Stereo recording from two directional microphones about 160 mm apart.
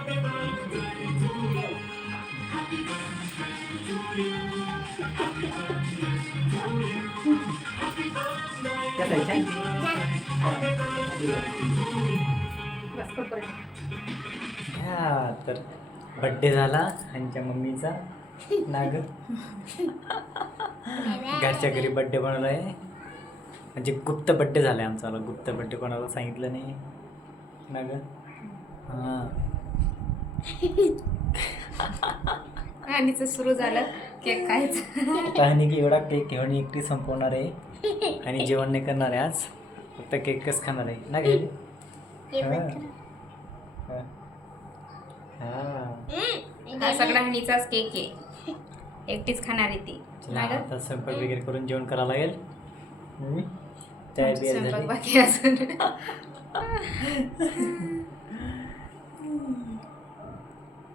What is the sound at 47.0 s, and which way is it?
A woman's voice, 25° right (ahead or behind).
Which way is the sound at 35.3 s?
30° left (ahead or behind).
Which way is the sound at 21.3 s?
15° left (ahead or behind).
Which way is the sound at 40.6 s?
20° left (ahead or behind).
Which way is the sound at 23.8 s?
5° left (ahead or behind).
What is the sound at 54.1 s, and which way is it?
A man's voice, 25° left (ahead or behind).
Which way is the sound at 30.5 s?
10° left (ahead or behind).